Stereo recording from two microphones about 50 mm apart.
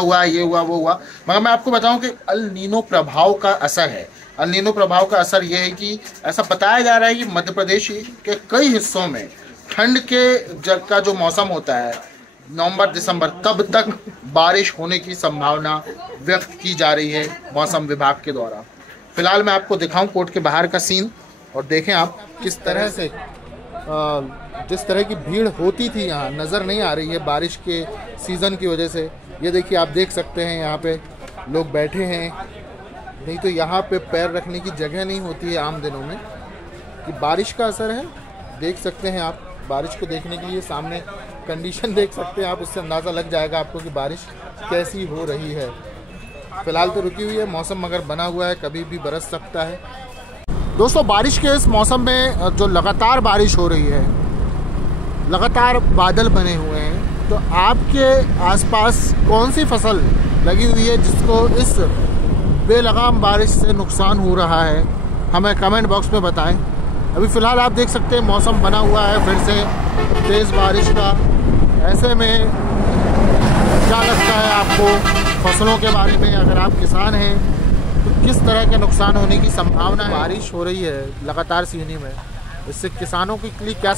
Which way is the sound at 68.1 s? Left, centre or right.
Left.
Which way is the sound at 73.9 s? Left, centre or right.
Right.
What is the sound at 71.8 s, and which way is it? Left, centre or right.
Speech, left.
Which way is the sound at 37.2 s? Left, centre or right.
Left.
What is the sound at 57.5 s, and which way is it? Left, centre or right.
Speech, left.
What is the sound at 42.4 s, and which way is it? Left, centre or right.
Speech, left.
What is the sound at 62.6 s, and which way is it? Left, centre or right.
Speech, left.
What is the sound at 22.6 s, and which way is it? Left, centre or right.
A woman's voice, left.